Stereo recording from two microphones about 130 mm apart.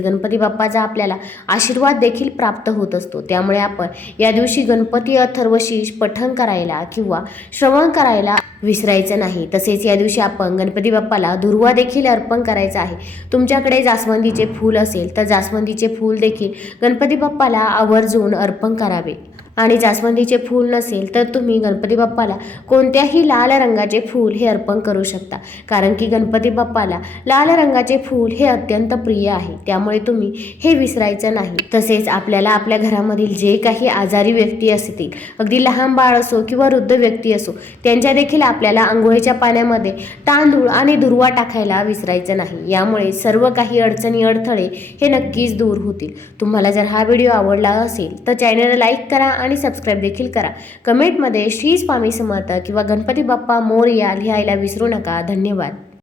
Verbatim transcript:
गणपती बाप्पाचा आपल्याला आशीर्वाद देखील प्राप्त होत असतो। त्यामुळे आपण या दिवशी गणपती अथर्वशीर्ष पठण करायला किंवा श्रवण करायला विसरायचं नाही। तसेच या दिवशी आपण गणपती बाप्पाला दुर्वा देखील अर्पण करायचा आहे। तुमच्याकडे जास्वंदीचे फूल असेल तर जास्वंदीचे फूल देखील गणपती बाप्पाला आवर्जून अर्पण करावे आणि जास्वंदीचे फूल नसेल तर तुम्ही गणपती बाप्पाला कोणत्याही लाल रंगाचे फूल हे अर्पण करू शकता, कारण की गणपती बाप्पाला लाल रंगाचे फूल हे अत्यंत प्रिय आहे। त्यामुळे तुम्ही हे विसरायचं नाही। तसेच आपल्याला आपल्या घरामधील जे काही आजारी व्यक्ती असतील, अगदी लहान बाळ असो किंवा वृद्ध व्यक्ती असो, त्यांच्या देखील आपल्याला अंघोळीच्या पाण्यामध्ये तांदूळ आणि दुर्वा टाकायला विसरायचं नाही। यामुळे सर्व काही अडचणी अडथळे हे नक्कीच दूर होतील। तुम्हाला जर हा व्हिडिओ आवडला असेल तर चॅनलला लाईक करा आणि सबस्क्राईब देखील करा। कमेंटमध्ये श्री स्वामी समर्थ किंवा गणपती बाप्पा मोरया लिहायला विसरू नका। धन्यवाद।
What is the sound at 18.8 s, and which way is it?
A woman's voice, 25° left (ahead or behind).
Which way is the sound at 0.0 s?
20° left (ahead or behind).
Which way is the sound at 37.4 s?
20° left (ahead or behind).